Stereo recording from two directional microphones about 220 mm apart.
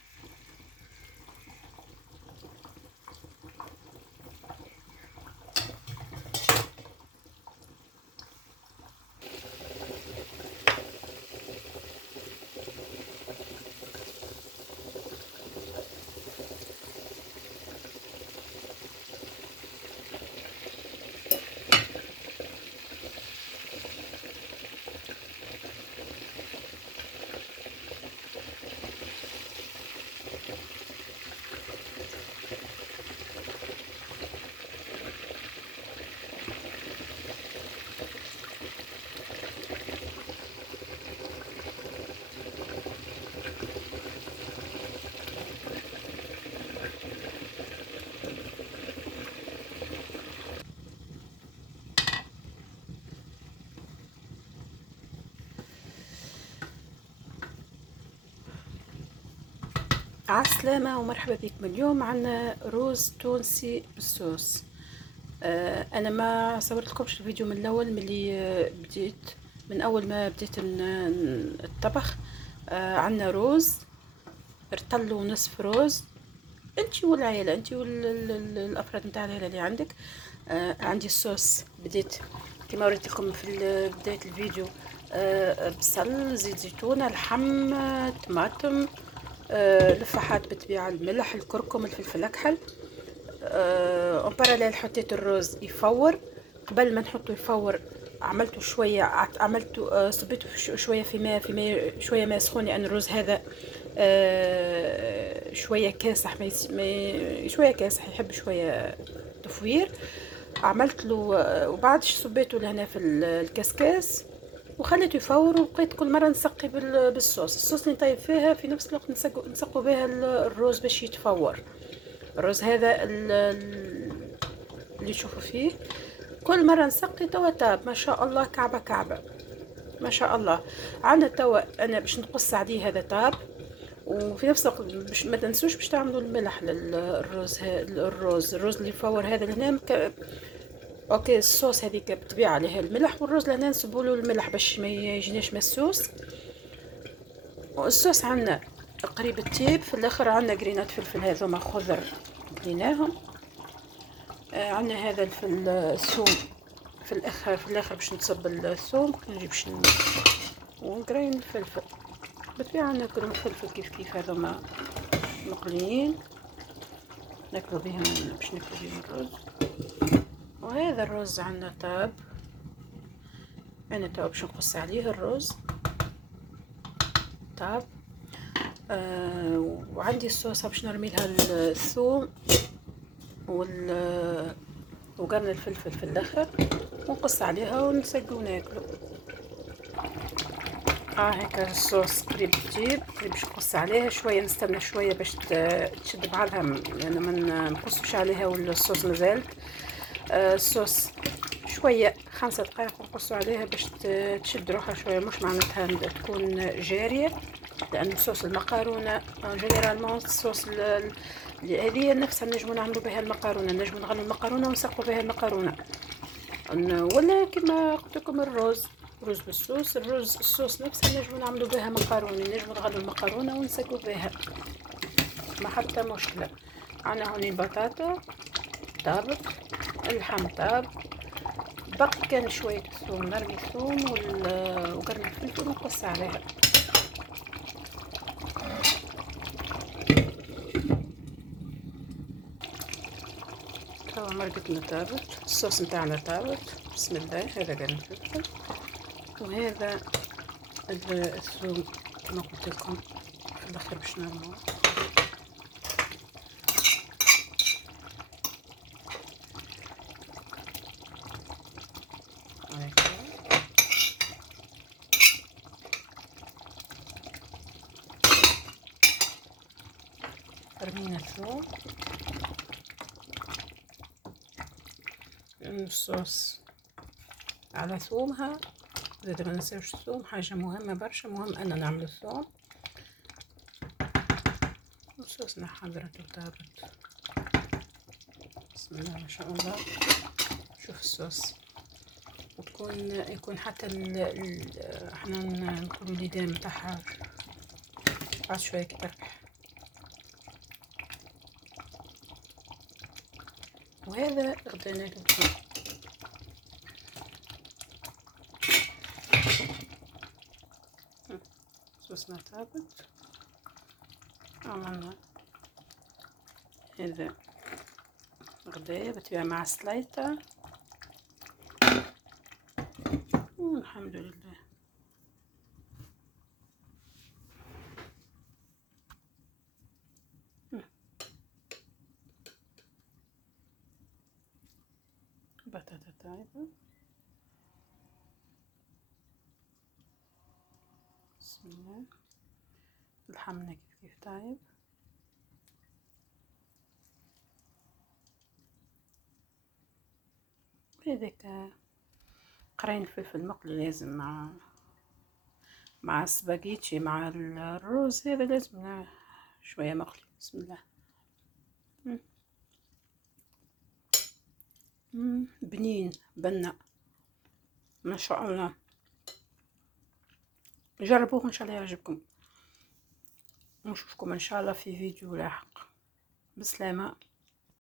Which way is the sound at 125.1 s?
10° right (ahead or behind).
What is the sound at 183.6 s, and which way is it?
Speech, centre (ahead or behind).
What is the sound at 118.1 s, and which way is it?
Speech, 10° right (ahead or behind).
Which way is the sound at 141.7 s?
10° right (ahead or behind).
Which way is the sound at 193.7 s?
5° left (ahead or behind).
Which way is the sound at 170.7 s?
Centre (ahead or behind).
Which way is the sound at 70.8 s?
5° right (ahead or behind).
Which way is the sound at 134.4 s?
10° right (ahead or behind).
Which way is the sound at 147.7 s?
5° right (ahead or behind).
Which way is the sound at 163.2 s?
5° right (ahead or behind).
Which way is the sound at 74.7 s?
5° right (ahead or behind).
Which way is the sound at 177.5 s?
10° right (ahead or behind).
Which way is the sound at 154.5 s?
Centre (ahead or behind).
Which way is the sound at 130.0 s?
10° right (ahead or behind).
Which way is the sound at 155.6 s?
15° left (ahead or behind).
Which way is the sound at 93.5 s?
Centre (ahead or behind).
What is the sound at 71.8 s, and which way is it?
A woman's voice, 5° right (ahead or behind).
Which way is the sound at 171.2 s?
10° right (ahead or behind).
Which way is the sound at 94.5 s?
Centre (ahead or behind).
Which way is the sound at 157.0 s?
Centre (ahead or behind).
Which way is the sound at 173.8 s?
10° right (ahead or behind).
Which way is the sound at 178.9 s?
10° right (ahead or behind).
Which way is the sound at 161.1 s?
5° right (ahead or behind).